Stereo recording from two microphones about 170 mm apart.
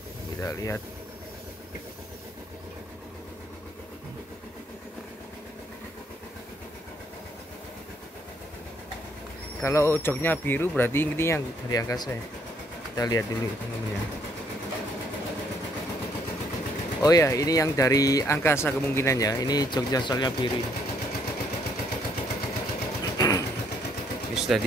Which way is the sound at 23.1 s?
25° left (ahead or behind).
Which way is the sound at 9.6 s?
15° left (ahead or behind).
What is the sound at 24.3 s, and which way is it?
Speech, centre (ahead or behind).